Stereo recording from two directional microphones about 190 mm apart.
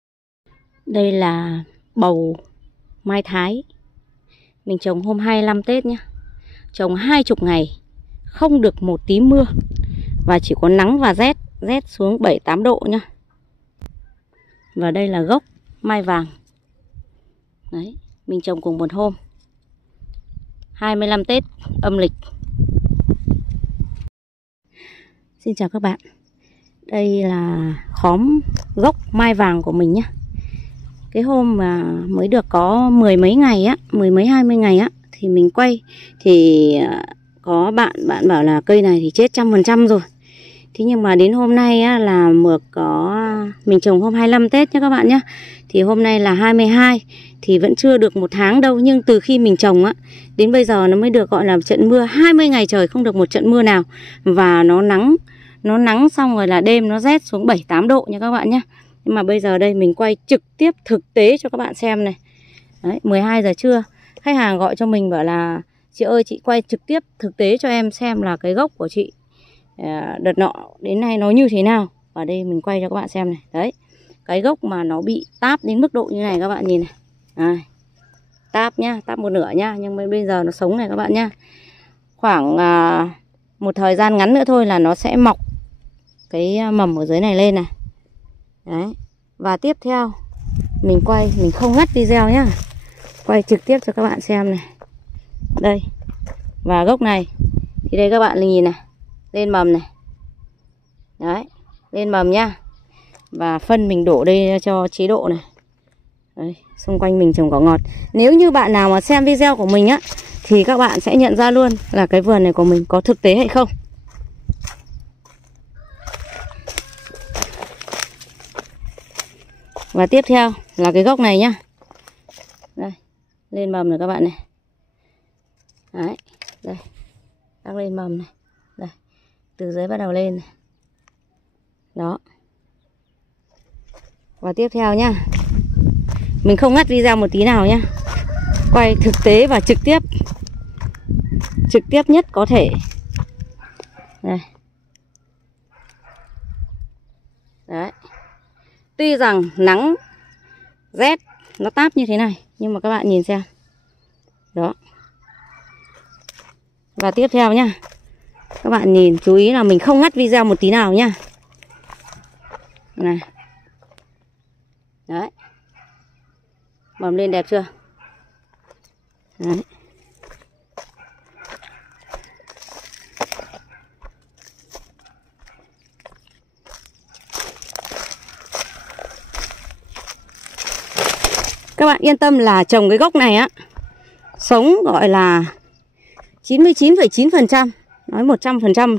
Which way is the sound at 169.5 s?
10° right (ahead or behind).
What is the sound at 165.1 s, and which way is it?
Speech, 5° right (ahead or behind).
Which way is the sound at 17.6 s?
Centre (ahead or behind).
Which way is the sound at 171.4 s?
55° left (ahead or behind).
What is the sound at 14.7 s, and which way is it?
Speech, 5° right (ahead or behind).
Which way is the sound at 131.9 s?
Centre (ahead or behind).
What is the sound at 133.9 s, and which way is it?
Speech, 15° right (ahead or behind).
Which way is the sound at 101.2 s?
Centre (ahead or behind).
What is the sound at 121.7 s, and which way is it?
Biting, 10° right (ahead or behind).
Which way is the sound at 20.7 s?
5° right (ahead or behind).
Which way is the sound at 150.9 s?
Centre (ahead or behind).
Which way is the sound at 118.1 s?
20° right (ahead or behind).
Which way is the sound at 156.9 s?
Centre (ahead or behind).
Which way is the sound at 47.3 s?
Centre (ahead or behind).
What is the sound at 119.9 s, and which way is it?
Speech, 5° right (ahead or behind).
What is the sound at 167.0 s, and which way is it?
Speech, centre (ahead or behind).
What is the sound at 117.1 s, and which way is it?
Walk, 15° right (ahead or behind).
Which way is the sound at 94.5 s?
10° right (ahead or behind).